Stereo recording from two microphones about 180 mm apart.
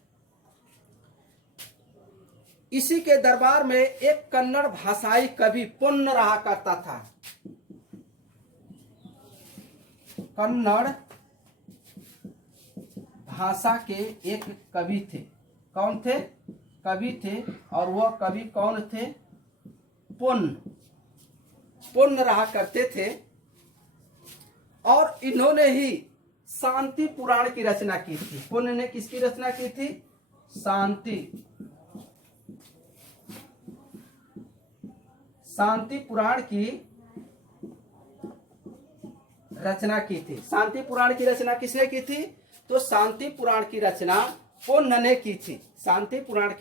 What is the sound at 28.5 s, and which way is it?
Speech, 5° left (ahead or behind).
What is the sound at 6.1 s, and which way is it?
Speech, 20° right (ahead or behind).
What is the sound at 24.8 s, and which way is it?
Speech, 60° right (ahead or behind).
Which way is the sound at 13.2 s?
15° right (ahead or behind).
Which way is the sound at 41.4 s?
40° right (ahead or behind).